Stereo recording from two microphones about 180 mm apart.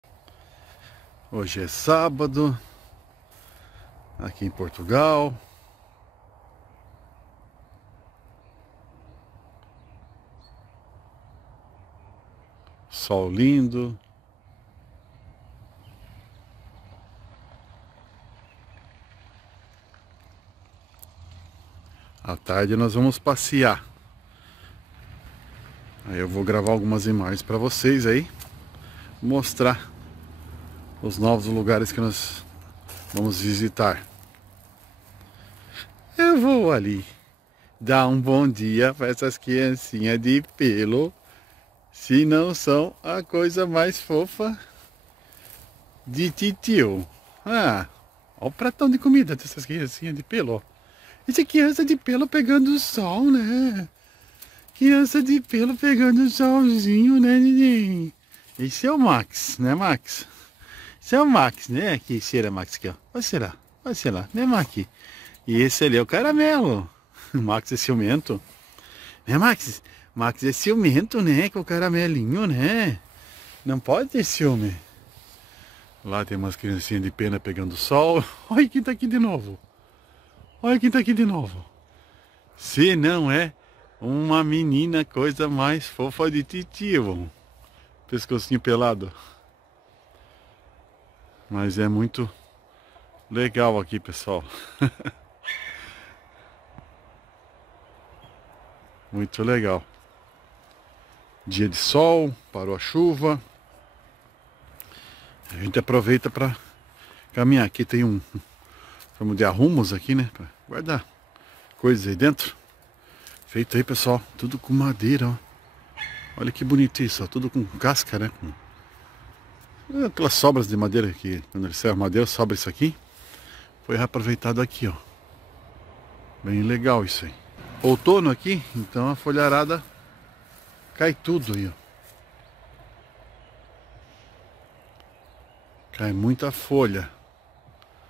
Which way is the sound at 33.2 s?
15° left (ahead or behind).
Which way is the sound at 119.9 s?
25° left (ahead or behind).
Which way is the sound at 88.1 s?
20° left (ahead or behind).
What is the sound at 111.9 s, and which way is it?
Speech, 20° left (ahead or behind).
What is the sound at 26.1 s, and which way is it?
Speech, 5° left (ahead or behind).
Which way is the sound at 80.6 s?
5° left (ahead or behind).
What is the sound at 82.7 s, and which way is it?
A man's voice, 10° left (ahead or behind).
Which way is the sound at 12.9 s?
25° left (ahead or behind).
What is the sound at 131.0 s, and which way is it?
Speech, 25° left (ahead or behind).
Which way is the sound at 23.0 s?
10° left (ahead or behind).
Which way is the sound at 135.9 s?
20° left (ahead or behind).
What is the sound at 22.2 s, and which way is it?
Speech, 10° left (ahead or behind).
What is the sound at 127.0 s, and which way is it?
Speech, 20° left (ahead or behind).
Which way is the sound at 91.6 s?
15° left (ahead or behind).